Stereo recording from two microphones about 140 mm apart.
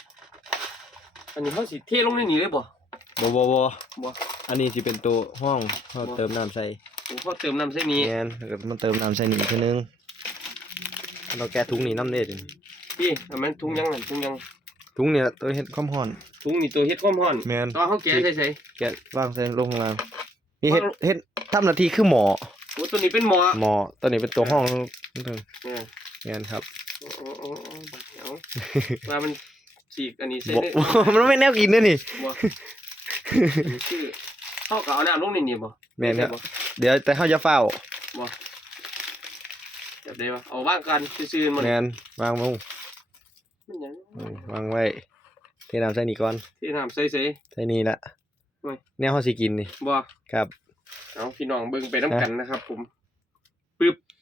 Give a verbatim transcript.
อันนี้เขาสิเทลงในนี้เลยบ่บ่บ่บ่บ่อันนี้สิเป็นตัวห้องเขาเติมน้ำใส่เขาเติมน้ำใส่นี้แอนแล้วก็มันเติมน้ำใส่นี้อีกทีนึงเราแกะถุงนี่น้ำเด็ดพี่ทำไมถุงยังถุงยังถุงเนี่ยตัวเฮ็ดความร้อนถุงนี่ตัวเฮ็ดความร้อนแมนตอนเขาแกะใส่ใส่แกะวางใส่ลงข้างล่างนี่เฮ็ดเฮ็ดทำหน้าที่คือหมอโอ้ตัวนี้เป็นหมอหมอตัวนี้เป็นตัวห้องนึงแมนครับโอ้โอ้โอ้เอาว่ามันฉีกอันนี้ใส่มันไม่แนวกินเนี่ยนี่เขาก็เอาน้ำลงนี่นี่บ่แมนครับเดี๋ยวแต่เขาจะเฝ้าบ่แบบเดียวเอาวางกันซื่อๆมันแมนวางมุ้งวางไว้เทน้ำใส่นี่ก่อนเทน้ำใส่ใส่ใส่นี่ละแนวเขาสิกินนี่บ่ครับเอาพี่น้องเบิ่งไปน้ำกันนะครับผมปึ๊บ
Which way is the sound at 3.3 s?
55° left (ahead or behind).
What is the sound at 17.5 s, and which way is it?
Speech, 15° right (ahead or behind).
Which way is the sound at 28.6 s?
5° right (ahead or behind).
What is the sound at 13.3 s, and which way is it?
Speech, 10° left (ahead or behind).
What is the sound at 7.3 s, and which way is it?
Speech, centre (ahead or behind).